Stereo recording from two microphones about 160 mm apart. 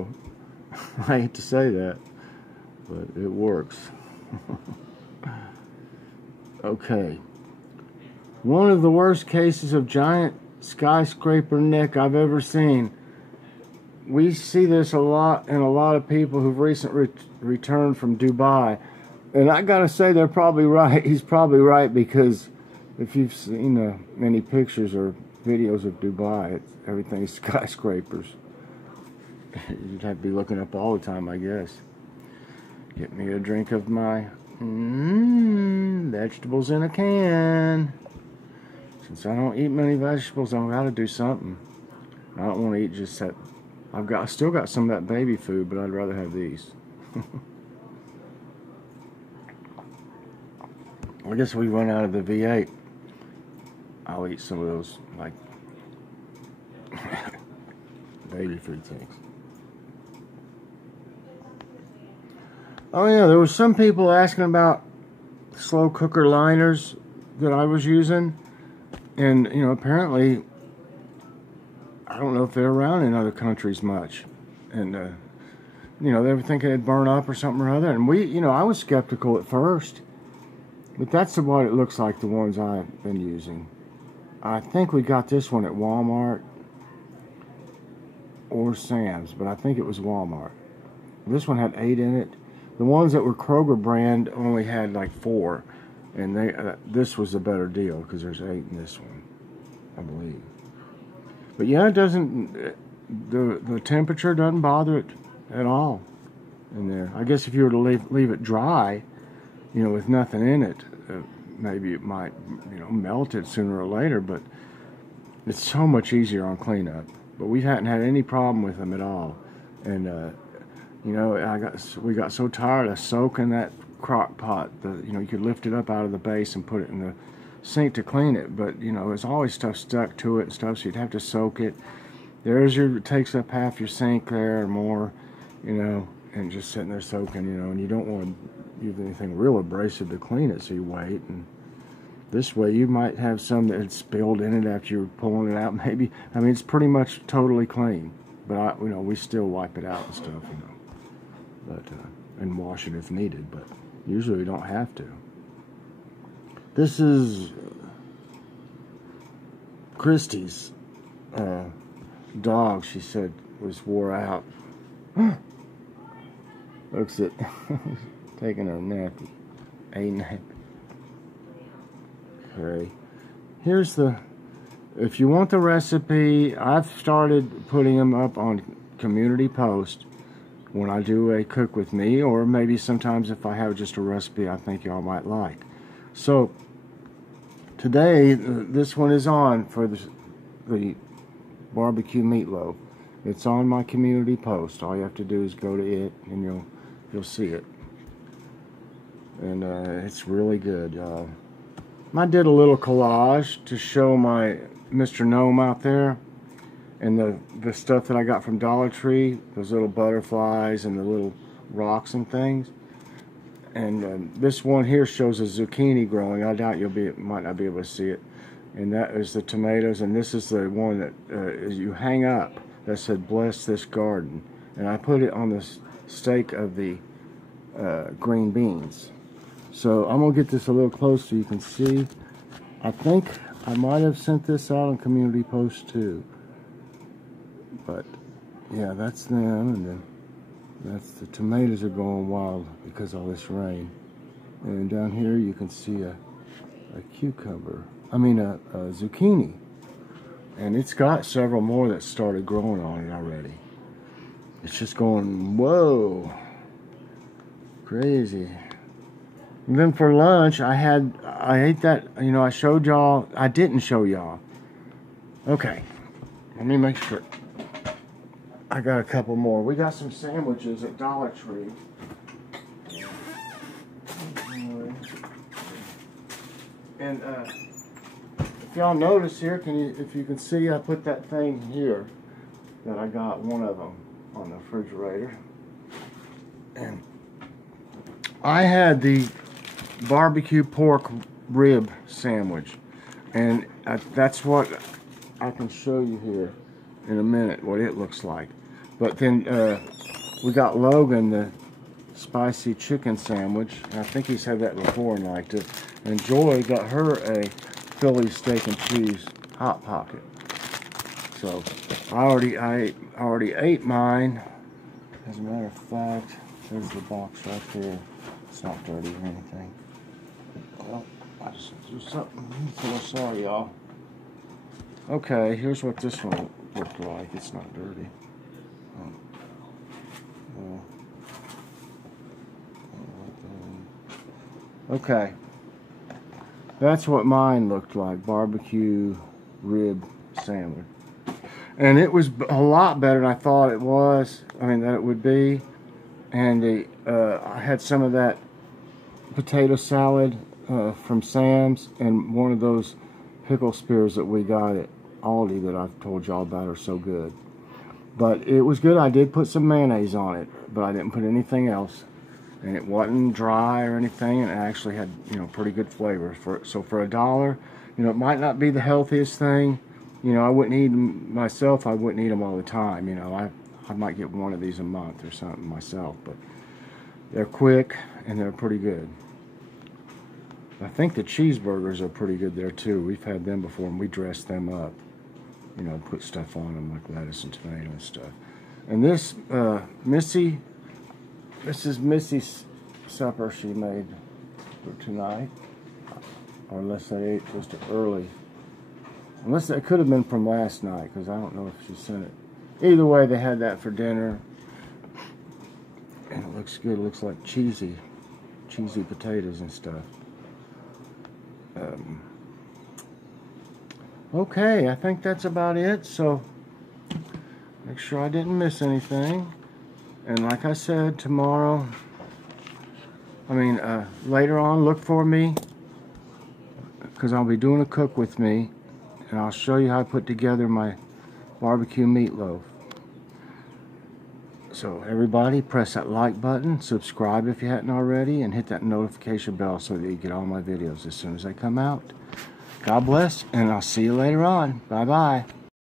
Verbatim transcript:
I hate to say that, but it works. Okay. One of the worst cases of giant skyscraper neck I've ever seen. We see this a lot in a lot of people who've recently re returned from Dubai. And I gotta say, they're probably right. He's probably right, because if you've seen uh, any pictures or videos of Dubai, it's, everything is skyscrapers. You'd have to be looking up all the time, I guess. Get me a drink of my mm, vegetables in a can. Since I don't eat many vegetables, I've got to do something. I don't want to eat just that. I've got, I still got some of that baby food, but I'd rather have these. I guess we run out of the V eight. I'll eat some of those, like, baby food things. Oh yeah, there was some people asking about slow cooker liners that I was using. And, you know, apparently, I don't know if they're around in other countries much. And, uh, you know, they were thinking it'd burn up or something or other. And we, you know, I was skeptical at first. But that's what it looks like, the ones I've been using. I think we got this one at Walmart or Sam's, but I think it was Walmart. This one had eight in it. The ones that were Kroger brand only had like four. And they, uh, this was a better deal because there's eight in this one, I believe. But yeah, it doesn't, the, the temperature doesn't bother it at all in there. I guess if you were to leave, leave it dry, you know, with nothing in it, uh, maybe it might, you know, melt it sooner or later, but it's so much easier on cleanup. But we hadn't had any problem with them at all. And, uh, you know, I got, we got so tired of soaking that crock pot, the, you know, you could lift it up out of the base and put it in the sink to clean it, but you know, there's always stuff stuck to it and stuff, so you'd have to soak it. There's your, it takes up half your sink there or more, you know, and just sitting there soaking, you know, and you don't want to use anything real abrasive to clean it, so you wait. And this way you might have some that had spilled in it after you were pulling it out, maybe. I mean, it's pretty much totally clean, but I, you know, we still wipe it out and stuff, you know, but uh, and wash it if needed, but usually we don't have to. This is Christy's uh, dog, she said, was wore out. Looks at taking her nap. A nap. Okay. Here's the, if you want the recipe, I've started putting them up on Community Post when I do a cook with me, or maybe sometimes if I have just a recipe I think y'all might like. So today, this one is on for the, the barbecue meatloaf. It's on my Community Post. All you have to do is go to it, and you'll you'll see it. And uh, it's really good. Uh, I did a little collage to show my Mister Gnome out there, and the the stuff that I got from Dollar Tree, those little butterflies and the little rocks and things. And um, this one here shows a zucchini growing. I doubt you'll be might not be able to see it. And that is the tomatoes, and this is the one that uh, is you hang up that said "Bless this garden." And I put it on the stake of the uh, green beans. So I'm gonna get this a little close so you can see. I think I might have sent this out on Community Post too. But yeah, that's them, and then that's the tomatoes are going wild because of all this rain. And down here you can see a, a cucumber, I mean a, a zucchini. And it's got several more that started growing on it already. It's just going, whoa, crazy. And then for lunch, I had, I ate that, you know, I showed y'all, I didn't show y'all. Okay, let me make sure. I got a couple more. We got some sandwiches at Dollar Tree. And uh, if y'all notice here, can you, if you can see, I put that thing here that I got, one of them on the refrigerator. And I had the barbecue pork rib sandwich, and uh, that's what I can show you here in a minute what it looks like. But then uh, we got Logan the spicy chicken sandwich, and I think he's had that before and liked it. And Joy got her a Philly steak and cheese hot pocket. So I already I ate, already ate mine. As a matter of fact, there's the box right there. It's not dirty or anything. Well, I just threw something. So sorry, y'all. Okay, here's what this one looked like. It's not dirty. Oh. Oh. Okay. That's what mine looked like, barbecue rib sandwich. And it was a lot better than I thought it was, I mean, that it would be. And the, uh, I had some of that potato salad uh, from Sam's, and one of those pickle spears that we got at Aldi that I've told y'all about are so good. But it was good. I did put some mayonnaise on it, but I didn't put anything else. And it wasn't dry or anything, and it actually had, you know, pretty good flavor. For so for a dollar, you know, it might not be the healthiest thing. You know, I wouldn't eat them myself. I wouldn't eat them all the time. You know, I I might get one of these a month or something myself. But they're quick and they're pretty good. I think the cheeseburgers are pretty good there too. We've had them before, and we dressed them up. You know, put stuff on them like lettuce and tomato and stuff. And this uh, Missy. This is Missy's supper she made for tonight. Or unless I ate just early. Unless it could have been from last night, because I don't know if she sent it. Either way, they had that for dinner. And it looks good. It looks like cheesy, cheesy potatoes and stuff. Um, okay, I think that's about it. So, make sure I didn't miss anything. And like I said, tomorrow, I mean, uh, later on, look for me, because I'll be doing a cook with me, and I'll show you how I put together my barbecue meatloaf. So everybody, press that like button, subscribe if you hadn't already, and hit that notification bell so that you get all my videos as soon as they come out. God bless, and I'll see you later on. Bye-bye.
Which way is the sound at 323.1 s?
30° right (ahead or behind).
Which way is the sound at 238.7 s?
15° right (ahead or behind).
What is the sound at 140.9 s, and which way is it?
Speech, 15° left (ahead or behind).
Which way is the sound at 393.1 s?
25° right (ahead or behind).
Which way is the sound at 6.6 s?
15° left (ahead or behind).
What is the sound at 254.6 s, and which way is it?
Speech, 15° left (ahead or behind).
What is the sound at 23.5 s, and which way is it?
Speech, 10° right (ahead or behind).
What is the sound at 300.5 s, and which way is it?
Speech, 10° right (ahead or behind).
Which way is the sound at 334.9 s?
10° right (ahead or behind).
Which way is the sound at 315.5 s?
20° right (ahead or behind).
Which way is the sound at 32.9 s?
10° left (ahead or behind).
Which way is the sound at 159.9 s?
15° left (ahead or behind).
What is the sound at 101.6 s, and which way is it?
Speech, 15° left (ahead or behind).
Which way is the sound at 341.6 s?
10° left (ahead or behind).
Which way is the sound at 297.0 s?
10° left (ahead or behind).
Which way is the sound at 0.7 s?
20° left (ahead or behind).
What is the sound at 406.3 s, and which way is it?
Speech, 15° left (ahead or behind).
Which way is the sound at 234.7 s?
15° right (ahead or behind).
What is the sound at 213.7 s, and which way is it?
Speech, centre (ahead or behind).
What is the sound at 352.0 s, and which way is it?
Speech, 10° right (ahead or behind).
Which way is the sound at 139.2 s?
20° left (ahead or behind).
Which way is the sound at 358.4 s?
10° right (ahead or behind).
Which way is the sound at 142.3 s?
15° left (ahead or behind).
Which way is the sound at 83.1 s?
5° right (ahead or behind).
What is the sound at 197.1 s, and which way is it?
Speech, 5° left (ahead or behind).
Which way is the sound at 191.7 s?
10° right (ahead or behind).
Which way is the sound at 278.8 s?
20° left (ahead or behind).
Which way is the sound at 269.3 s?
25° left (ahead or behind).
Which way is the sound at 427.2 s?
5° left (ahead or behind).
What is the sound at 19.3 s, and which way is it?
Speech, 15° right (ahead or behind).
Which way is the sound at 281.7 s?
20° left (ahead or behind).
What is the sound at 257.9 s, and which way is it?
Speech, 10° left (ahead or behind).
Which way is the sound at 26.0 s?
15° right (ahead or behind).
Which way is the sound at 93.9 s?
10° right (ahead or behind).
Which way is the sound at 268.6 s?
Centre (ahead or behind).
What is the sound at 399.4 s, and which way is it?
Speech, 20° right (ahead or behind).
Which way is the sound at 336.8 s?
5° right (ahead or behind).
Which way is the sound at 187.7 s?
15° left (ahead or behind).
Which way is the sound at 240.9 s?
15° right (ahead or behind).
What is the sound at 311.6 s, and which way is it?
Speech, 45° left (ahead or behind).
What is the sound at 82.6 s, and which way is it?
Speech, 20° right (ahead or behind).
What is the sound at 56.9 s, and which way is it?
Dog, 10° left (ahead or behind).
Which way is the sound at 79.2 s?
15° right (ahead or behind).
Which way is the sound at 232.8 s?
15° right (ahead or behind).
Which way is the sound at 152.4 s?
15° left (ahead or behind).